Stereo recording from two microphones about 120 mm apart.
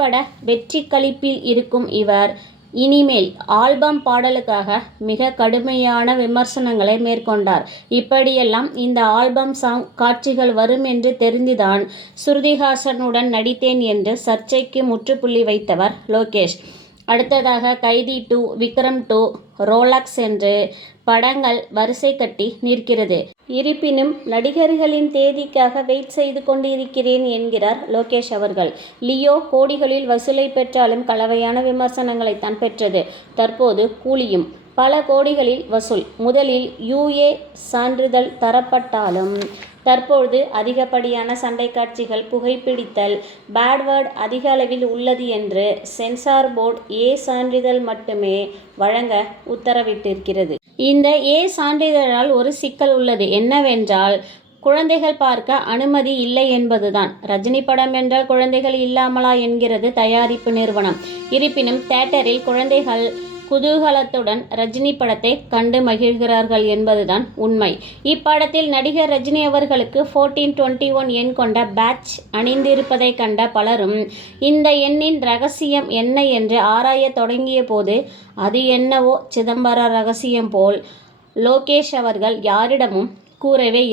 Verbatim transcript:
பட வெற்றி களிப்பில் இருக்கும் இவர் இனிமேல் ஆல்பம் பாடலுக்காக மிக கடுமையான விமர்சனங்களை மேற்கொண்டார். இப்படியெல்லாம் இந்த ஆல்பம் சாங் காட்சிகள் வரும் என்று தெரிந்துதான் ஸ்ருதிஹாசனுடன் நடித்தேன் என்று சர்ச்சைக்கு முற்றுப்புள்ளி வைத்தவர் லோகேஷ். அடுத்ததாக கைதி டூ, விக்ரம் டூ, ரோலக்ஸ் என்று படங்கள் வரிசை கட்டி நிற்கிறது. இருப்பினும் நடிகர்களின் தேதிக்காக வெயிட் செய்து கொண்டிருக்கிறேன் என்கிறார் லோகேஷ் அவர்கள். லியோ கோடிகளில் வசூலை பெற்றாலும் கலவையான விமர்சனங்களைத்தான் பெற்றது. தற்போது கூலியும் பல கோடிகளில் வசூல். முதலில் யூஏ சான்றிதழ் தரப்பட்டாலும் தற்பொழுது அதிகப்படியான சண்டை காட்சிகள், புகைப்பிடித்தல், பேட்வேர்ட் அதிக அளவில் உள்ளது என்று சென்சார் போர்டு ஏ சான்றிதழ் மட்டுமே வழங்க உத்தரவிட்டிருக்கிறது. இந்த ஏ சான்றிதழால் ஒரு சிக்கல் உள்ளது. என்னவென்றால் குழந்தைகள் பார்க்க அனுமதி இல்லை என்பதுதான். ரஜினி படம் என்றால் குழந்தைகள் இல்லாமலா என்கிறது தயாரிப்பு நிறுவனம். இருப்பினும் தியேட்டரில் குழந்தைகள் குதூகலத்துடன் ரஜினி படத்தை கண்டு மகிழ்கிறார்கள் என்பதுதான் உண்மை. இப்படத்தில் நடிகர் ரஜினி அவர்களுக்கு பதினான்கு இருபத்தி ஒன்று எண் கொண்ட பேட்ச் அணிந்திருப்பதை கண்ட பலரும் இந்த எண்ணின் ரகசியம் என்ன என்று ஆராய தொடங்கிய போது அது என்னவோ சிதம்பர ரகசியம் போல் லோகேஷ் அவர்கள் யாரிடமும் கூறவே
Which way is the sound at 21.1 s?
40° right (ahead or behind).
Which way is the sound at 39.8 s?
45° right (ahead or behind).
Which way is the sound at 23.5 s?
50° right (ahead or behind).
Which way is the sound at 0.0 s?
40° right (ahead or behind).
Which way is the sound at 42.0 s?
60° right (ahead or behind).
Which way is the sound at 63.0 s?
45° right (ahead or behind).